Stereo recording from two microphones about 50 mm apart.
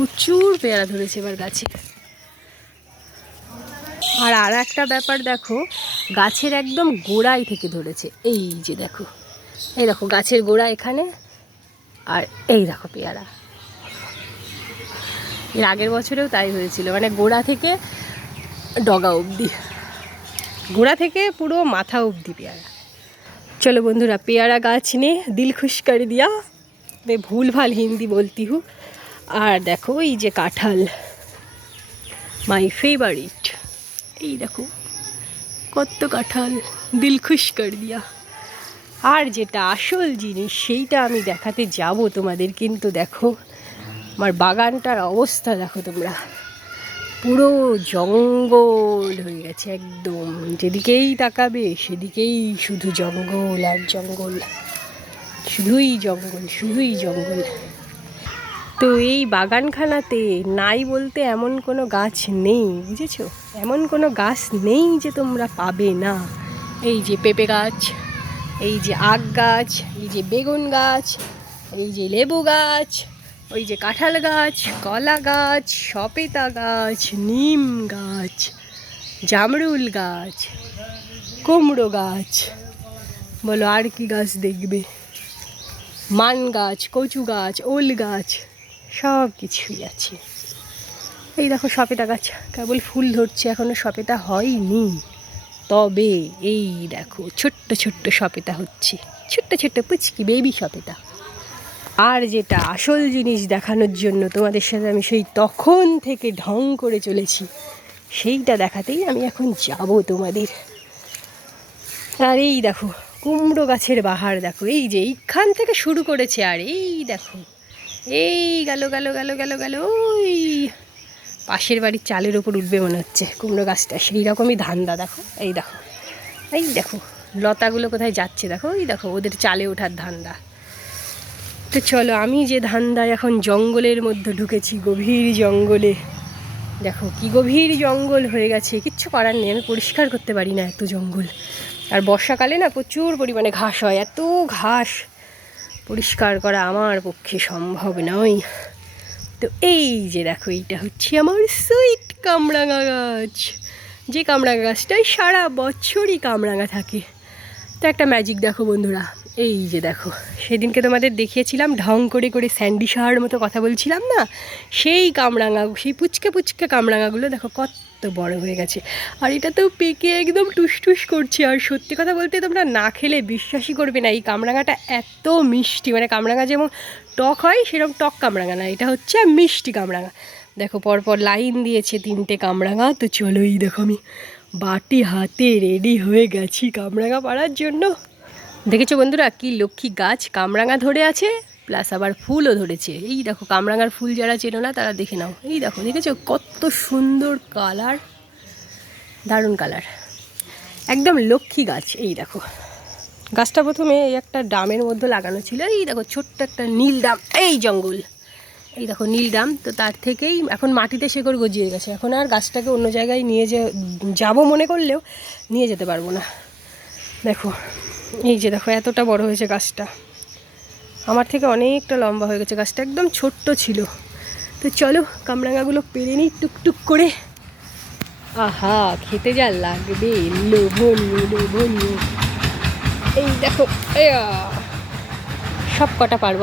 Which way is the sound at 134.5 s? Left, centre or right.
Left.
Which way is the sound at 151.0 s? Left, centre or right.
Left.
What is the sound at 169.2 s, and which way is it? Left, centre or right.
Speech, centre.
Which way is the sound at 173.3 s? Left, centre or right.
Left.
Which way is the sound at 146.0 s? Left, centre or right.
Left.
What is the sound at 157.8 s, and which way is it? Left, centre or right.
Speech, left.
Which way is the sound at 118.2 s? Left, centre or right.
Left.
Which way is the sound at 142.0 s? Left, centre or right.
Left.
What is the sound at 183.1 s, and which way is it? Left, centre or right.
Speech, left.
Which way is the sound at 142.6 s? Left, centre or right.
Left.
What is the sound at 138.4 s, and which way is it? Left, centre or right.
Speech, left.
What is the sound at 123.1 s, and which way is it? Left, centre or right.
Speech, left.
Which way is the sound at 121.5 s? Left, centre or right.
Centre.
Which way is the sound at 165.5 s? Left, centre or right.
Centre.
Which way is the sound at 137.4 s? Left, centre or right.
Left.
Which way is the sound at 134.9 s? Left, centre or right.
Left.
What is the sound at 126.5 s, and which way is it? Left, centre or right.
Speech, left.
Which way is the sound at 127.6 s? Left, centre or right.
Left.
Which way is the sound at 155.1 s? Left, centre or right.
Left.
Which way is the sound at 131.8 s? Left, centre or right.
Centre.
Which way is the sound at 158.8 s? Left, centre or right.
Left.